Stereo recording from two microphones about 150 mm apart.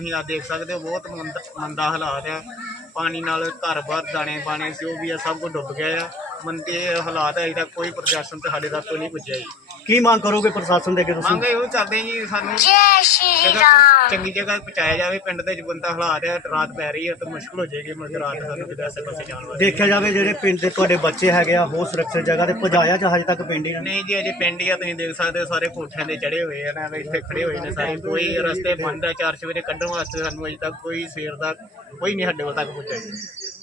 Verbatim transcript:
ਤੁਸੀਂ ਆ ਦੇਖ ਸਕਦੇ ਹੋ ਬਹੁਤ ਮੰਦਾ ਹਾਲਾਤ ਹੈ। ਪਾਣੀ ਨਾਲ ਘਰ ਬਾਹਰ ਦਾਣੇ ਪਾਣੇ ਜੋ ਵੀ ਆ ਸਭ ਕੁਝ ਡੁੱਬ ਗਿਆ ਆ। ਮੰਦੇ ਹਾਲਾਤ ਹੈ। ਅਜੇ ਤੱਕ ਕੋਈ ਪ੍ਰਸ਼ਾਸਨ ਤੇ ਸਾਡੇ ਤੱਕ ਨਹੀਂ ਪੁੱਜਿਆ ਜੀ। ਕੀ ਮੰਗ ਕਰੋਗੇ ਪ੍ਰਸ਼ਾਸਨ ਦੇ ਅੱਗੇ ਤੁਸੀਂ? ਮੰਗ ਇਹੋ ਕਰਦੇ ਜੀ ਸਾਨੂੰ ਚੰਗੀ ਜਗ੍ਹਾ ਪਹੁੰਚਾਇਆ ਜਾਵੇ। ਪਿੰਡ ਦੇ ਬੰਦਾ ਹਾਲਾਤ ਹੈ, ਰਾਤ ਪੈ ਰਹੀ ਹੈ ਤਾਂ ਮੁਸ਼ਕਲ ਹੋ ਜਾਏਗੀ। ਮਤਲਬ ਰਾਤ ਸਾਨੂੰ ਕਿਤੇ ਐਸੇ ਪਾਸੇ ਜਾਣ ਵਾਸਤੇ ਦੇਖਿਆ ਜਾਵੇ ਜਿਹੜੇ ਪਿੰਡ ਦੇ ਤੁਹਾਡੇ ਬੱਚੇ ਹੈਗੇ ਆ ਹੋਰ ਸੁਰੱਖਿਅਤ ਜਗ੍ਹਾ ਤੇ ਪਹੁੰਚਾਇਆ ਜਾਂ ਹਜੇ ਤੱਕ ਪਿੰਡ ਹੀ ਨਹੀਂ ਜੀ? ਅਜੇ ਪਿੰਡ ਹੀ ਆ। ਤੁਸੀਂ ਦੇਖ ਸਕਦੇ ਹੋ ਸਾਰੇ ਕੋਠਿਆਂ ਦੇ ਚੜੇ ਹੋਏ ਆ ਨਾ, ਇੱਥੇ ਖੜੇ ਹੋਏ ਨੇ ਸਾਰੇ। ਕੋਈ ਰਸਤੇ ਬੰਦ ਹੈ। ਚਾਰ ਸਵੇਰੇ ਕੱਢਣ ਵਾਸਤੇ ਸਾਨੂੰ ਅਜੇ ਤੱਕ ਕੋਈ ਸਵੇਰ ਦਾ ਕੋਈ ਨਹੀਂ ਸਾਡੇ ਕੋਲ ਤੱਕ ਪਹੁੰਚਿਆ ਜੀ।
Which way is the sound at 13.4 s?
70° left (ahead or behind).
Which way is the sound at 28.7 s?
20° right (ahead or behind).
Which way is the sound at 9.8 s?
15° left (ahead or behind).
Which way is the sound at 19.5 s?
15° left (ahead or behind).